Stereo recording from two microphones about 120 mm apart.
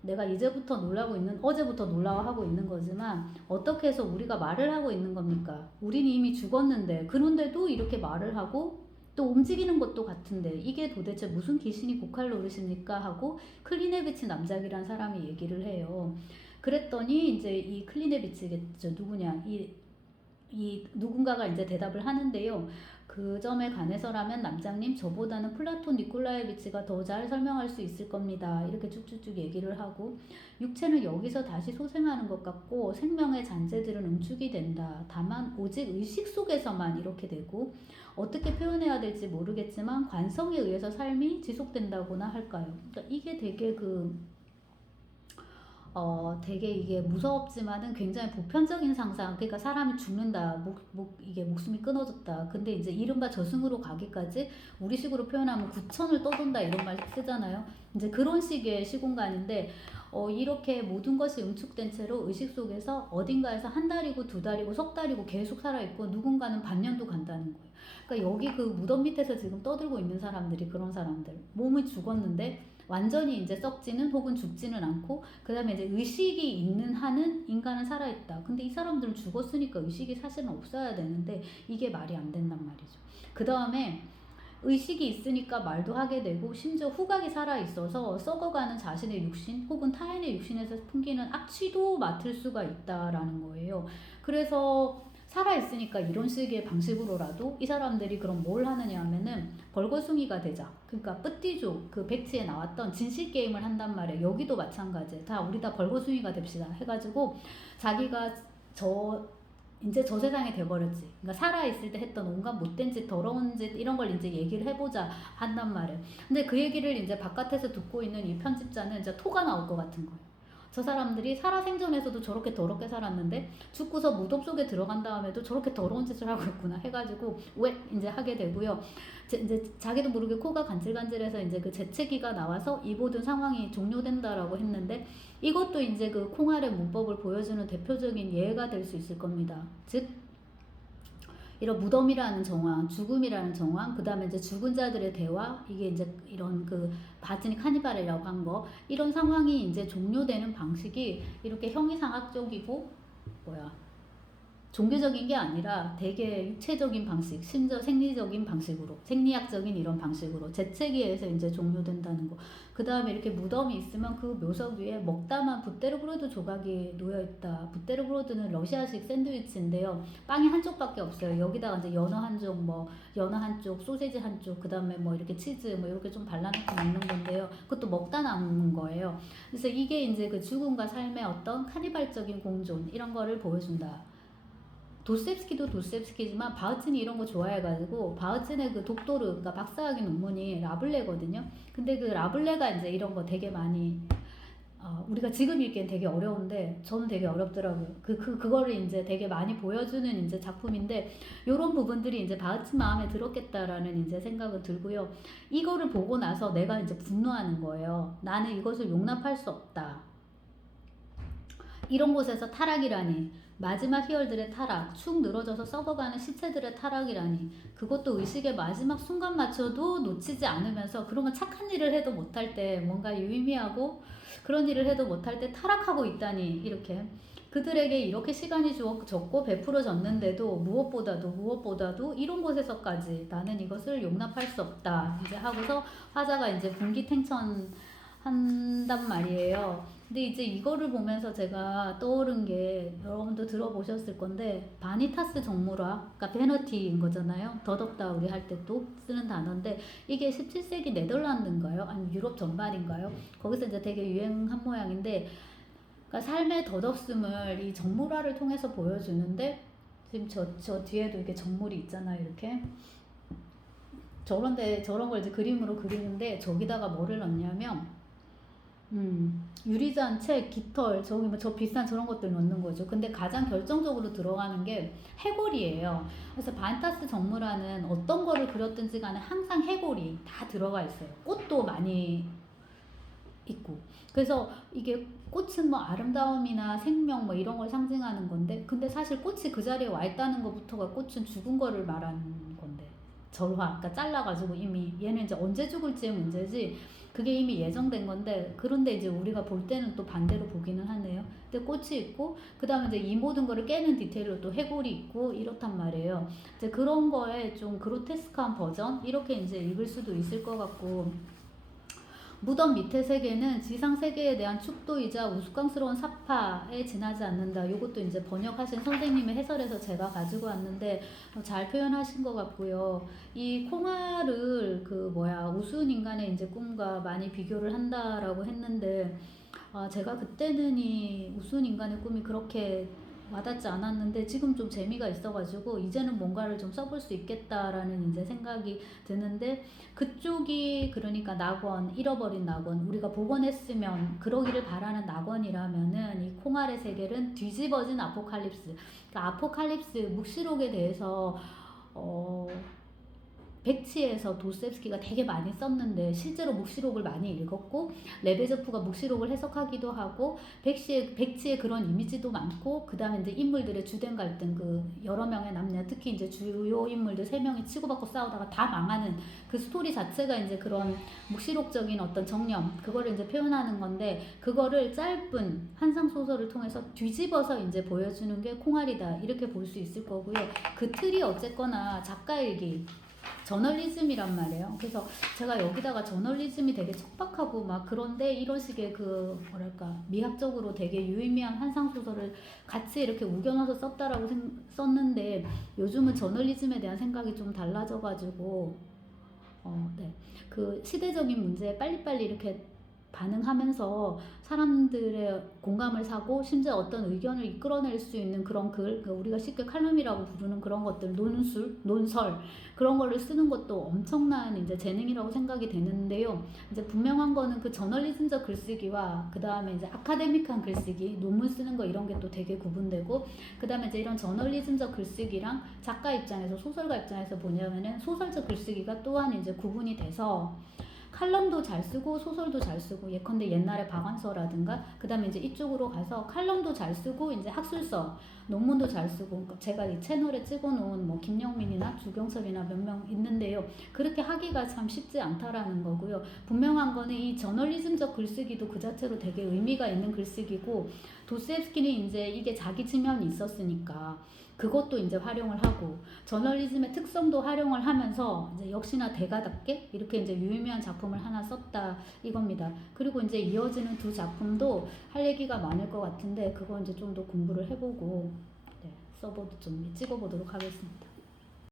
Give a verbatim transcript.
내가 이제부터 놀라고 있는, 어제부터 놀라워하고 있는 거지만 어떻게 해서 우리가 말을 하고 있는 겁니까? 우리는 이미 죽었는데 그런데도 이렇게 말을 하고 또 움직이는 것도 같은데 이게 도대체 무슨 귀신이 고칼 노릇입니까? 하고 클리네비치 남작이란 사람이 얘기를 해요. 그랬더니 이제 이 클리네비치겠죠. 누구냐? 이, 이 누군가가 이제 대답을 하는데요. 그 점에 관해서라면 남장님 저보다는 플라톤 니콜라예비치가 더 잘 설명할 수 있을 겁니다. 이렇게 쭉쭉쭉 얘기를 하고 육체는 여기서 다시 소생하는 것 같고 생명의 잔재들은 응축이 된다. 다만 오직 의식 속에서만 이렇게 되고 어떻게 표현해야 될지 모르겠지만 관성에 의해서 삶이 지속된다고나 할까요? 그러니까 이게 되게 그 어, 되게 이게 무섭지만은 굉장히 보편적인 상상. 그러니까 사람이 죽는다, 목, 목, 이게 목숨이 끊어졌다. 근데 이제 이른바 저승으로 가기까지 우리식으로 표현하면 구천을 떠돈다 이런 말 쓰잖아요. 이제 그런 식의 시공간인데, 어, 이렇게 모든 것이 응축된 채로 의식 속에서 어딘가에서 한 달이고 두 달이고 석 달이고 계속 살아있고 누군가는 반년도 간다는 거예요. 그러니까 여기 그 무덤 밑에서 지금 떠들고 있는 사람들이 그런 사람들. 몸이 죽었는데 완전히 이제 썩지는 혹은 죽지는 않고 그 다음에 이제 의식이 있는 한은 인간은 살아있다. 근데 이 사람들은 죽었으니까 의식이 사실은 없어야 되는데 이게 말이 안 된단 말이죠. 그 다음에 의식이 있으니까 말도 하게 되고 심지어 후각이 살아있어서 썩어가는 자신의 육신 혹은 타인의 육신에서 풍기는 악취도 맡을 수가 있다라는 거예요. 그래서 살아있으니까 이런 식의 방식으로라도 이 사람들이 그럼 뭘 하느냐 하면은 벌거숭이가 되자. 그러니까 뿌띠조 그 백지에 나왔던 진실 게임을 한단 말이에요. 여기도 마찬가지예요. 다 우리 다 벌거숭이가 됩시다 해가지고 자기가 저 이제 저 세상에 돼버렸지. 그러니까 살아있을 때 했던 온갖 못된 짓, 더러운 짓 이런 걸 이제 얘기를 해보자 한단 말이에요. 근데 그 얘기를 이제 바깥에서 듣고 있는 이 편집자는 이제 토가 나올 것 같은 거예요. 저 사람들이 살아생전에서도 저렇게 더럽게 살았는데 죽고서 무덤 속에 들어간 다음에도 저렇게 더러운 짓을 하고 있구나 해가지고 왜 이제 하게 되고요. 이제 자기도 모르게 코가 간질간질해서 이제 그 재채기가 나와서 이 모든 상황이 종료된다라고 했는데 이것도 이제 그 콩알의 문법을 보여주는 대표적인 예가 될 수 있을 겁니다. 즉 이런 무덤이라는 정황, 죽음이라는 정황, 그 다음에 이제 죽은 자들의 대화, 이게 이제 이런 그 바트니 카니발이라고 한 거, 이런 상황이 이제 종료되는 방식이 이렇게 형이상학적이고, 뭐야, 종교적인 게 아니라 되게 육체적인 방식, 심지어 생리적인 방식으로, 생리학적인 이런 방식으로 재채기에서 이제 종료된다는 거. 그 다음에 이렇게 무덤이 있으면 그 묘석 위에 먹다만 부테르브로드 조각이 놓여있다. 부테르브로드는 러시아식 샌드위치인데요. 빵이 한쪽밖에 없어요. 여기다가 이제 연어 한쪽, 뭐 연어 한쪽, 소세지 한쪽, 그 다음에 뭐 이렇게 치즈 뭐 이렇게 좀 발라놓고 먹는 건데요. 그것도 먹다 남는 거예요. 그래서 이게 이제 그 죽음과 삶의 어떤 카니발적인 공존 이런 거를 보여준다. 도스텝스키도 도스텝스키지만 바흐틴이 이런 거 좋아해가지고 바흐틴의 그 독도르, 그러니까 박사학위 논문이 라블레거든요. 근데 그 라블레가 이제 이런 거 되게 많이 어, 우리가 지금 읽기엔 되게 어려운데 저는 되게 어렵더라고요. 그, 그, 그거를 이제 되게 많이 보여주는 이제 작품인데 요런 부분들이 이제 바흐틴 마음에 들었겠다라는 이제 생각은 들고요. 이거를 보고 나서 내가 이제 분노하는 거예요. 나는 이것을 용납할 수 없다. 이런 곳에서 타락이라니. 마지막 희열들의 타락, 축 늘어져서 썩어가는 시체들의 타락이라니. 그것도 의식의 마지막 순간 맞춰도 놓치지 않으면서 그러면 착한 일을 해도 못할 때 뭔가 유의미하고 그런 일을 해도 못할 때 타락하고 있다니. 이렇게 그들에게 이렇게 시간이 주어졌고 베풀어졌는데도 무엇보다도 무엇보다도 이런 곳에서까지 나는 이것을 용납할 수 없다. 이제 하고서 화자가 이제 분기탱천 한단 말이에요. 근데 이제 이거를 보면서 제가 떠오른 게 여러분도 들어보셨을 건데 바니타스 정무라, 그러니까 베너티인 거잖아요. 덧없다 우리 할 때 또 쓰는 단어인데 이게 십칠 세기 네덜란드인가요? 아니면 유럽 전반인가요? 거기서 이제 되게 유행한 모양인데 그러니까 삶의 덧없음을 이 정물화를 통해서 보여주는데, 지금 저, 저 뒤에도 이렇게 정물이 있잖아요. 이렇게. 저런데, 저런 걸 이제 그림으로 그리는데, 저기다가 뭐를 넣냐면, 음, 유리잔, 책, 깃털, 저기 뭐 저 비싼 저런 것들 넣는 거죠. 근데 가장 결정적으로 들어가는 게 해골이에요. 그래서 반타스 정물화는 어떤 거를 그렸든지 간에 항상 해골이 다 들어가 있어요. 꽃도 많이 있고. 그래서 이게 꽃은 뭐 아름다움이나 생명 뭐 이런 걸 상징하는 건데, 근데 사실 꽃이 그 자리에 와 있다는 것부터가 꽃은 죽은 거를 말하는 건데, 절화, 그러니까 잘라가지고 이미 얘는 이제 언제 죽을지의 문제지, 그게 이미 예정된 건데, 그런데 이제 우리가 볼 때는 또 반대로 보기는 하네요. 근데 꽃이 있고, 그 다음에 이제 이 모든 거를 깨는 디테일로 또 해골이 있고, 이렇단 말이에요. 이제 그런 거에 좀 그로테스크한 버전? 이렇게 이제 읽을 수도 있을 것 같고, 무덤 밑의 세계는 지상 세계에 대한 축도이자 우스꽝스러운 사파에 지나지 않는다. 이것도 이제 번역하신 선생님의 해설에서 제가 가지고 왔는데 잘 표현하신 것 같고요. 이 콩알을 그 뭐야 우스운 인간의 이제 꿈과 많이 비교를 한다라고 했는데, 아 제가 그때는 이 우스운 인간의 꿈이 그렇게 와닿지 않았는데 지금 좀 재미가 있어가지고 이제는 뭔가를 좀 써볼 수 있겠다라는 이제 생각이 드는데, 그쪽이 그러니까 낙원, 잃어버린 낙원, 우리가 복원했으면 그러기를 바라는 낙원이라면은 이 콩알의 세계는 뒤집어진 아포칼립스, 그러니까 아포칼립스 묵시록에 대해서 어 백치에서 도스토옙스키가 되게 많이 썼는데 실제로 묵시록을 많이 읽었고, 레베조프가 묵시록을 해석하기도 하고, 백치의, 백치의 그런 이미지도 많고, 그 다음에 이제 인물들의 주된 갈등, 그 여러 명의 남녀, 특히 이제 주요 인물들 세 명이 치고받고 싸우다가 다 망하는 그 스토리 자체가 이제 그런 묵시록적인 어떤 정념, 그거를 이제 표현하는 건데, 그거를 짧은 한상소설을 통해서 뒤집어서 이제 보여주는 게 콩알이다. 이렇게 볼 수 있을 거고요. 그 틀이 어쨌거나 작가일기, 저널리즘이란 말이에요. 그래서 제가 여기다가 저널리즘이 되게 척박하고 막 그런데 이런 식의 그 뭐랄까 미학적으로 되게 유의미한 환상소설을 같이 이렇게 우겨넣어서 썼다라고 생, 썼는데 요즘은 저널리즘에 대한 생각이 좀 달라져가지고 어, 네. 그 시대적인 문제에 빨리빨리 이렇게 반응하면서 사람들의 공감을 사고 심지어 어떤 의견을 이끌어낼 수 있는 그런 글, 그러니까 우리가 쉽게 칼럼이라고 부르는 그런 것들, 논술, 논설 그런 거를 쓰는 것도 엄청난 이제 재능이라고 생각이 되는데요. 이제 분명한 거는 그 저널리즘적 글쓰기와 그 다음에 이제 아카데믹한 글쓰기, 논문 쓰는 거 이런 게 또 되게 구분되고, 그 다음에 이제 이런 저널리즘적 글쓰기랑 작가 입장에서 소설가 입장에서 보냐면은 소설적 글쓰기가 또한 이제 구분이 돼서. 칼럼도 잘 쓰고 소설도 잘 쓰고, 예컨대 옛날에 박완서라든가 그 다음에 이제 이쪽으로 가서 칼럼도 잘 쓰고 이제 학술서 논문도 잘 쓰고, 제가 이 채널에 찍어놓은 뭐 김영민이나 주경섭이나 몇 명 있는데요. 그렇게 하기가 참 쉽지 않다라는 거고요. 분명한 거는 이 저널리즘적 글쓰기도 그 자체로 되게 의미가 있는 글쓰기고, 도스토옙스키는 이제 이게 자기 지면이 있었으니까 그것도 이제 활용을 하고, 저널리즘의 특성도 활용을 하면서 이제 역시나 대가답게 이렇게 이제 유의미한 작품을 하나 썼다 이겁니다. 그리고 이제 이어지는 두 작품도 할 얘기가 많을 것 같은데 그거 이제 좀 더 공부를 해보고 네, 써보도 좀 찍어보도록 하겠습니다.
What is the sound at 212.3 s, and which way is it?
A woman's voice, centre (ahead or behind).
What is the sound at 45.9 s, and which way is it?
A woman's voice, centre (ahead or behind).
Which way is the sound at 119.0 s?
5° left (ahead or behind).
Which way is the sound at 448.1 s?
5° left (ahead or behind).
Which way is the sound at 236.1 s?
Centre (ahead or behind).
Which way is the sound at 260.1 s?
5° left (ahead or behind).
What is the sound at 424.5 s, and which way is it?
A woman's voice, 10° left (ahead or behind).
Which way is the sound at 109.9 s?
10° left (ahead or behind).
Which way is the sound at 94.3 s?
5° left (ahead or behind).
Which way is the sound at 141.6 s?
5° left (ahead or behind).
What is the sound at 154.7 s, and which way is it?
A woman's voice, centre (ahead or behind).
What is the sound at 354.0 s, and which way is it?
A woman's voice, 5° left (ahead or behind).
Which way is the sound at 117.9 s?
Centre (ahead or behind).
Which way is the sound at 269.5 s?
Centre (ahead or behind).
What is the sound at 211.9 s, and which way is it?
A woman's voice, 5° left (ahead or behind).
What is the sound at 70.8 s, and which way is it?
A woman's voice, 10° left (ahead or behind).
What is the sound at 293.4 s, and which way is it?
A woman's voice, centre (ahead or behind).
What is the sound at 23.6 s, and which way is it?
A woman's voice, centre (ahead or behind).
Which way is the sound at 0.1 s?
Centre (ahead or behind).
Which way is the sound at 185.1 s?
5° left (ahead or behind).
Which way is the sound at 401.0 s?
5° left (ahead or behind).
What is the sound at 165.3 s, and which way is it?
A woman's voice, 5° left (ahead or behind).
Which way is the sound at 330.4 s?
Centre (ahead or behind).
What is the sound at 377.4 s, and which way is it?
A woman's voice, 5° left (ahead or behind).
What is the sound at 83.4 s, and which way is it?
A woman's voice, centre (ahead or behind).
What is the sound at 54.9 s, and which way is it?
Speech, 5° left (ahead or behind).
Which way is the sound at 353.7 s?
5° left (ahead or behind).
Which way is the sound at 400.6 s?
5° left (ahead or behind).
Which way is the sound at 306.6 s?
Centre (ahead or behind).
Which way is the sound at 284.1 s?
5° left (ahead or behind).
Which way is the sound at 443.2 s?
5° left (ahead or behind).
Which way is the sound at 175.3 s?
Centre (ahead or behind).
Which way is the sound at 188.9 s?
5° left (ahead or behind).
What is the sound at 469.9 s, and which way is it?
A woman's voice, 5° left (ahead or behind).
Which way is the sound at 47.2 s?
Centre (ahead or behind).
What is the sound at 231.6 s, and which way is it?
A woman's voice, centre (ahead or behind).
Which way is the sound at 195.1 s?
5° left (ahead or behind).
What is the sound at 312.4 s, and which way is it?
A woman's voice, centre (ahead or behind).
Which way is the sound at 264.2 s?
5° left (ahead or behind).